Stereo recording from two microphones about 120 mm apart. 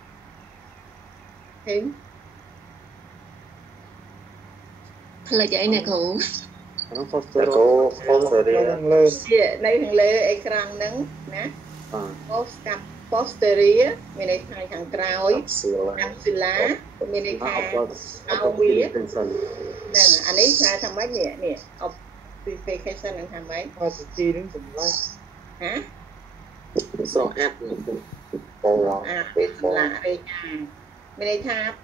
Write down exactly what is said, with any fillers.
Okay. ផ្លេចអីអ្នកគ្រូក្នុង poster គ្រូ poster លើជានៅខាងលើអេក្រង់ហ្នឹងណា poster posterior មានន័យថាខាងក្រោយ axilla មានន័យថាអោវាហ្នឹងអានេះថាថាម៉េចនេះនេះ ossification ហ្នឹងថាម៉េច ossity ហ្នឹងសម្លាហ៎ស្រអាប់អូអាពេលសម្លារេខាមានន័យថា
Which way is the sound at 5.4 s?
15° right (ahead or behind).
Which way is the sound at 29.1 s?
35° right (ahead or behind).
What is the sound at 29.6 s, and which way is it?
Speech, 55° right (ahead or behind).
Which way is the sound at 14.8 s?
15° right (ahead or behind).